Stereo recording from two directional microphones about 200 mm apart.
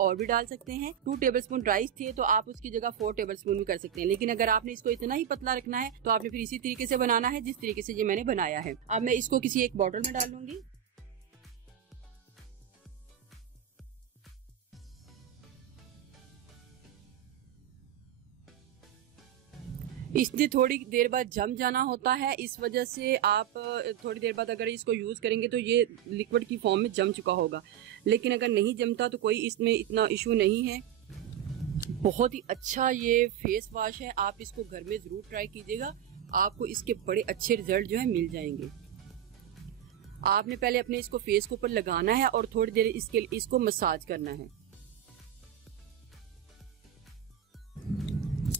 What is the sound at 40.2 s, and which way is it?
Speech, 50° right (ahead or behind).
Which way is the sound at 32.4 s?
40° right (ahead or behind).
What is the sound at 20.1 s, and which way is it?
Speech, 45° right (ahead or behind).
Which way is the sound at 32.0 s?
35° right (ahead or behind).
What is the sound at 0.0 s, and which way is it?
Speech, 45° right (ahead or behind).